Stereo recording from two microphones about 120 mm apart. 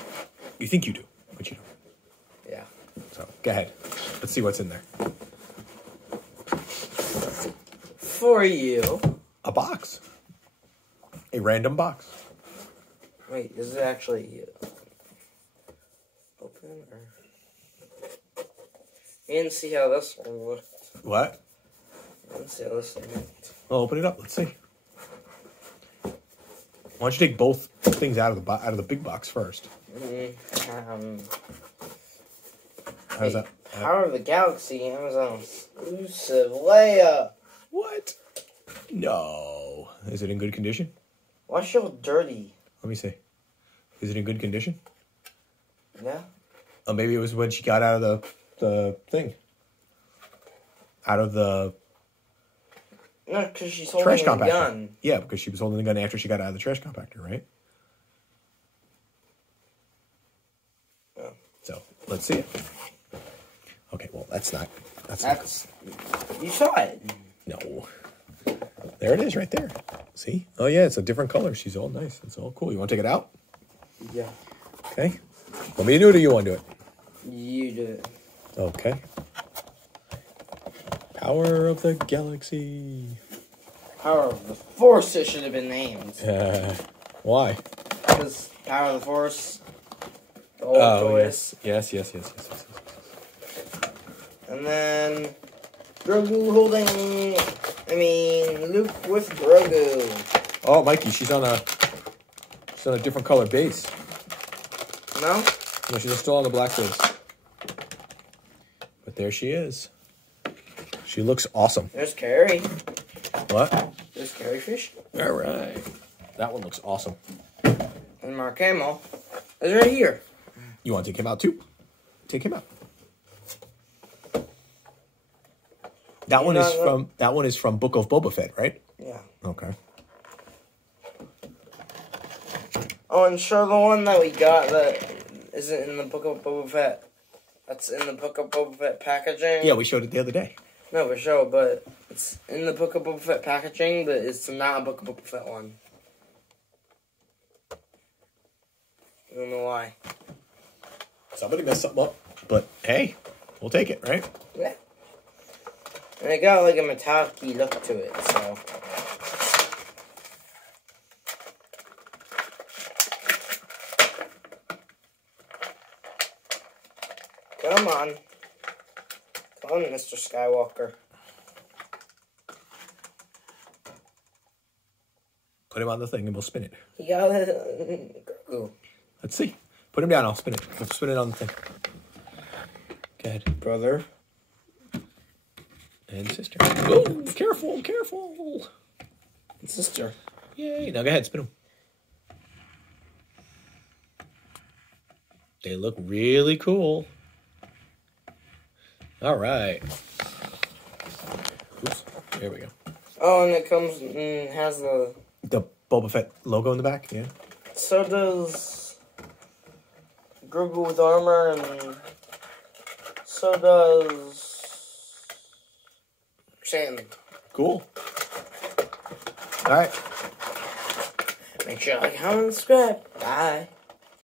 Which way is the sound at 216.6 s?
15° left (ahead or behind).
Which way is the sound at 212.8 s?
15° left (ahead or behind).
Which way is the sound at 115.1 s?
30° left (ahead or behind).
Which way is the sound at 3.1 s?
30° left (ahead or behind).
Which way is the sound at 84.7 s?
15° left (ahead or behind).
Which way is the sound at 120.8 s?
45° left (ahead or behind).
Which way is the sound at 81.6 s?
50° left (ahead or behind).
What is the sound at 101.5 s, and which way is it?
Speech, 40° left (ahead or behind).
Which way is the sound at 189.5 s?
60° left (ahead or behind).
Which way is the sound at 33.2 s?
25° left (ahead or behind).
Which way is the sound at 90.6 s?
20° left (ahead or behind).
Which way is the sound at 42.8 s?
25° left (ahead or behind).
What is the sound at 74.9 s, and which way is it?
Speech, 25° left (ahead or behind).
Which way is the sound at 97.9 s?
10° left (ahead or behind).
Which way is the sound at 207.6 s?
15° left (ahead or behind).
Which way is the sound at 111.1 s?
25° left (ahead or behind).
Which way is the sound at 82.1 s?
40° left (ahead or behind).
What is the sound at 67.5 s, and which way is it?
Speech, 20° left (ahead or behind).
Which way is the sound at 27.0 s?
25° left (ahead or behind).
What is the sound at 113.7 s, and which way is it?
Speech, 80° right.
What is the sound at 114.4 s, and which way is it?
Speech, 20° left (ahead or behind).